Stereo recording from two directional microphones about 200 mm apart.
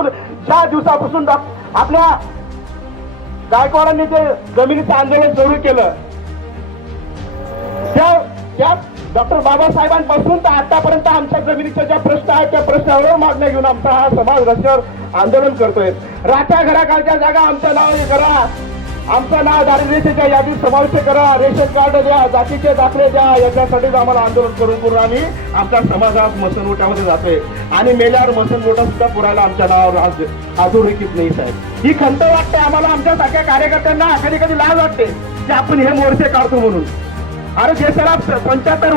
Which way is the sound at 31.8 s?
35° right (ahead or behind).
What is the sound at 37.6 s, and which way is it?
Speech, 45° right (ahead or behind).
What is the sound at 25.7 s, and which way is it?
Speech, 45° right (ahead or behind).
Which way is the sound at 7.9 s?
40° right (ahead or behind).